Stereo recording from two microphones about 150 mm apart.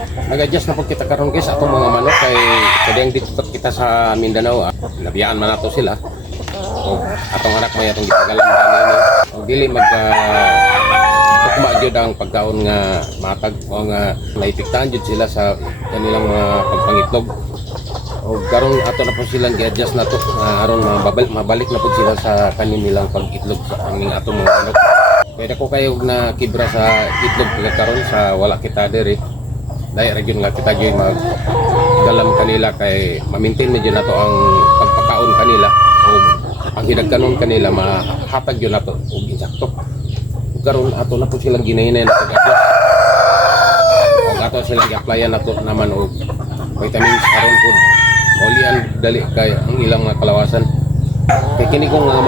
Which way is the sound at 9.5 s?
25° left (ahead or behind).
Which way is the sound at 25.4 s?
25° left (ahead or behind).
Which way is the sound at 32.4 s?
25° left (ahead or behind).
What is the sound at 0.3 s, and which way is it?
Speech, 20° left (ahead or behind).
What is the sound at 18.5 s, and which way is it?
Chicken, 25° left (ahead or behind).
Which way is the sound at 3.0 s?
25° left (ahead or behind).